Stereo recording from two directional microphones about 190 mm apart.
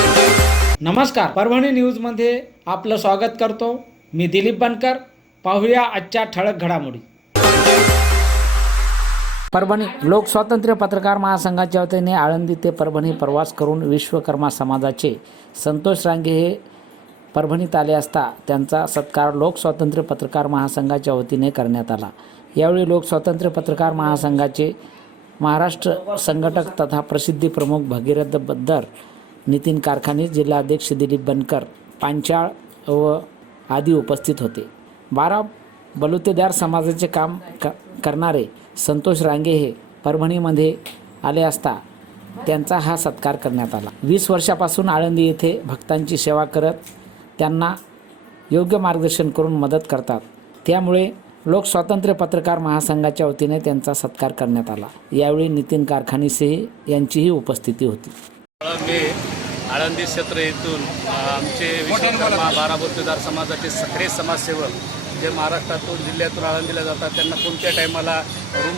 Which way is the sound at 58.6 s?
5° right (ahead or behind).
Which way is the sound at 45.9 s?
25° right (ahead or behind).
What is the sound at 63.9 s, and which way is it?
Speech, 5° right (ahead or behind).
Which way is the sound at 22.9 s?
25° right (ahead or behind).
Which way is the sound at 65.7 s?
10° right (ahead or behind).